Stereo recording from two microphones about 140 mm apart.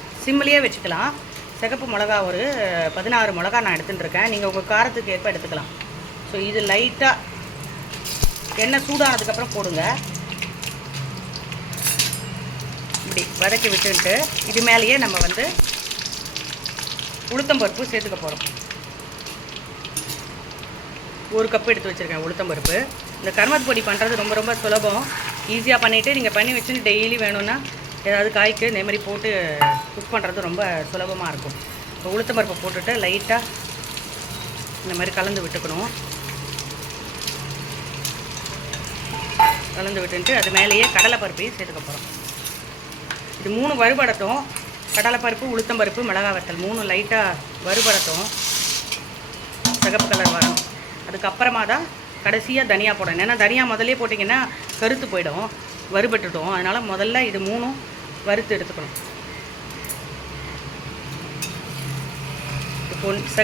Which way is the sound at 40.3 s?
5° right (ahead or behind).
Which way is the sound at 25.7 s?
5° right (ahead or behind).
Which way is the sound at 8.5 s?
15° left (ahead or behind).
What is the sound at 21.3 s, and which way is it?
Speech, 5° right (ahead or behind).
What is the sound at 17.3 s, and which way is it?
Speech, 5° left (ahead or behind).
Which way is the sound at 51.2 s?
Centre (ahead or behind).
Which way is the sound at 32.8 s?
5° right (ahead or behind).